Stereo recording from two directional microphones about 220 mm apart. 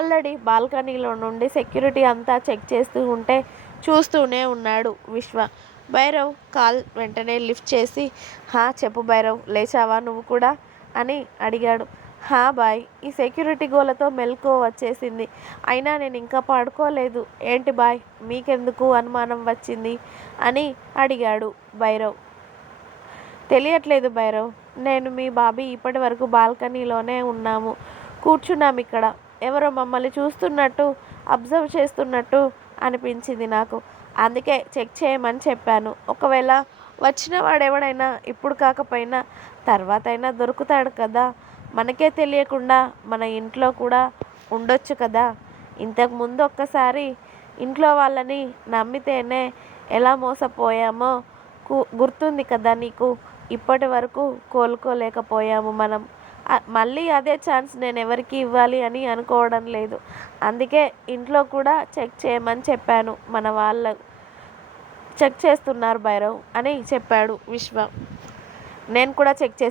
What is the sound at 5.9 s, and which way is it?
A woman's voice, 25° right (ahead or behind).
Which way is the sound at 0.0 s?
10° right (ahead or behind).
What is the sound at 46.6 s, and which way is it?
A woman's voice, 5° right (ahead or behind).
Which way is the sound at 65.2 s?
5° right (ahead or behind).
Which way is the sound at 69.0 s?
10° right (ahead or behind).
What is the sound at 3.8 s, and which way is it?
Speech, 20° right (ahead or behind).